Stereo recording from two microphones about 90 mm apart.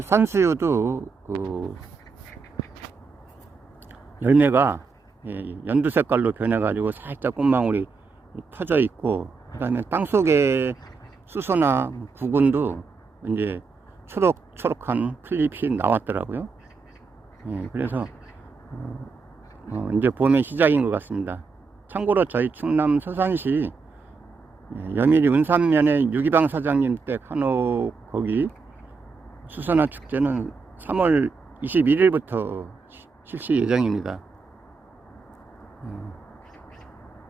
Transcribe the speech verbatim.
산수유도 그 열매가 연두 색깔로 변해 가지고 살짝 꽃망울이 터져 있고, 그 다음에 땅속에 수소나 구근도 이제 초록 초록한 풀잎이 나왔더라고요. 예, 그래서 어, 어, 이제 봄의 시작인 것 같습니다. 참고로 저희 충남 서산시 예, 여미리 운산면의 유기방 사장님 댁 한옥 거기 수선화 축제는 삼월 이십일일부터 실시 예정입니다. 어,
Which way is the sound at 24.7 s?
25° right (ahead or behind).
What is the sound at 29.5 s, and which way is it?
A man's voice, 20° right (ahead or behind).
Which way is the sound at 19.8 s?
20° right (ahead or behind).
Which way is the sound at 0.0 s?
30° right (ahead or behind).